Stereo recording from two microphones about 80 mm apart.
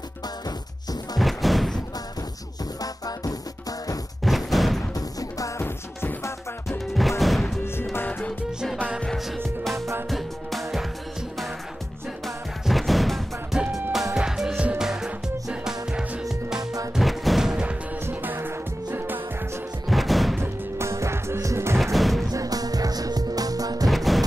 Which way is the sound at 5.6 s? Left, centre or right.
Left.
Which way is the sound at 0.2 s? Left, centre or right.
Left.